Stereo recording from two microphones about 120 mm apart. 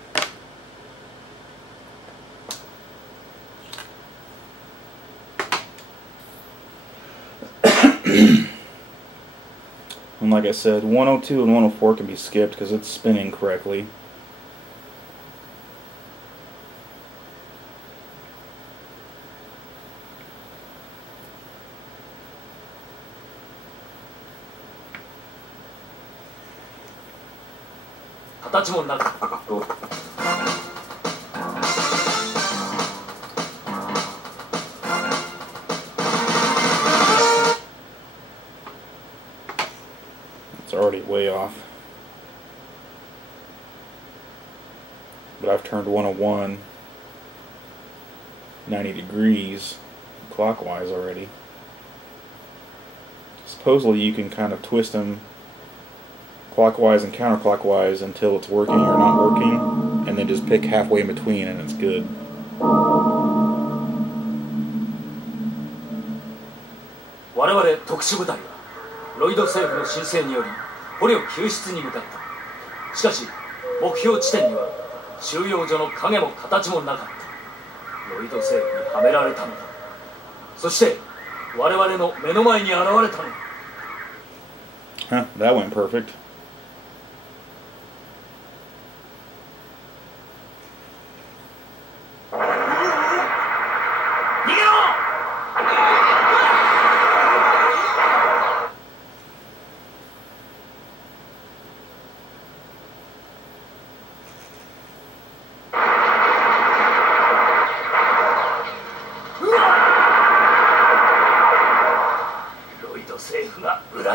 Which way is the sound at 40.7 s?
20° right (ahead or behind).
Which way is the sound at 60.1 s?
15° right (ahead or behind).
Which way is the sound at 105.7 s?
10° left (ahead or behind).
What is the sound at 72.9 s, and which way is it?
Speech, 10° left (ahead or behind).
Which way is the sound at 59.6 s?
5° left (ahead or behind).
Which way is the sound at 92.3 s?
5° left (ahead or behind).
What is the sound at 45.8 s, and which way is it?
Speech, 20° right (ahead or behind).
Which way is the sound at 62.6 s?
5° left (ahead or behind).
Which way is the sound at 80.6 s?
5° left (ahead or behind).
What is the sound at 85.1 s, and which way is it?
Speech, 20° right (ahead or behind).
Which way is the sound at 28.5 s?
5° left (ahead or behind).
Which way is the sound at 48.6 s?
15° right (ahead or behind).